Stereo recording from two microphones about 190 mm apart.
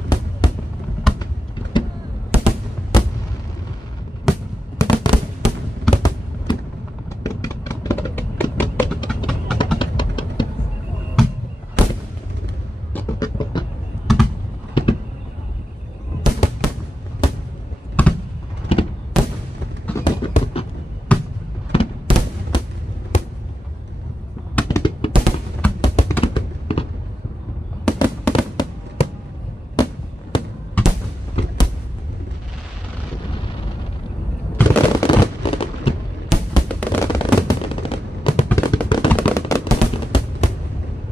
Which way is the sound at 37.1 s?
20° left (ahead or behind).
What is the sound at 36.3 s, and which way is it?
Fireworks, 5° left (ahead or behind).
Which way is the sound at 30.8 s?
10° left (ahead or behind).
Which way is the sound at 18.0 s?
10° left (ahead or behind).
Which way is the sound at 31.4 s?
30° left (ahead or behind).